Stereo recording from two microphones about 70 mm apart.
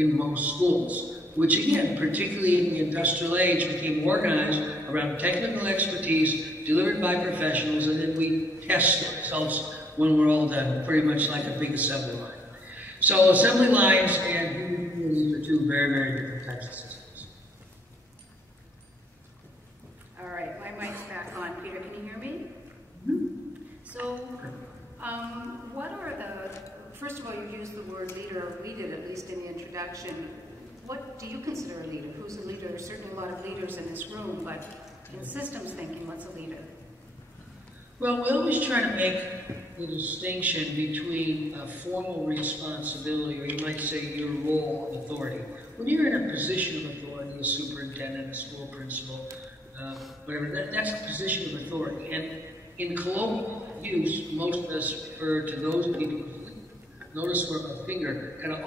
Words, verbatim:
in most schools, which again, particularly in the industrial age, became organized around technical expertise delivered by professionals, and then we test the results when we're all done, pretty much like a big assembly line. So assembly lines and P V Ps are two very, very different types of systems. All right, my mic's back on. Peter, can you hear me? Mm-hmm. So, um, what are the, first of all, you used the word leader, we did at least in the introduction. What do you consider a leader? Who's a leader? There's certainly a lot of leaders in this room, but in systems thinking, what's a leader? Well, we always try to make the distinction between a formal responsibility, or you might say your role of authority. When you're in a position of authority, a superintendent, a school principal, uh, whatever, that, that's a position of authority. And in colloquial use, most of us refer to those people. Notice where my finger kind of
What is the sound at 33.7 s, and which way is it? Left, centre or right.
A woman's voice, right.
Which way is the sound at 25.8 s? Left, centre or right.
Right.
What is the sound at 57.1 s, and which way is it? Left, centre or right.
A man's voice, right.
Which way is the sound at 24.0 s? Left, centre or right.
Right.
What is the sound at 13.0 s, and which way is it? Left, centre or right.
A man's voice, right.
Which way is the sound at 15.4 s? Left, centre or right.
Right.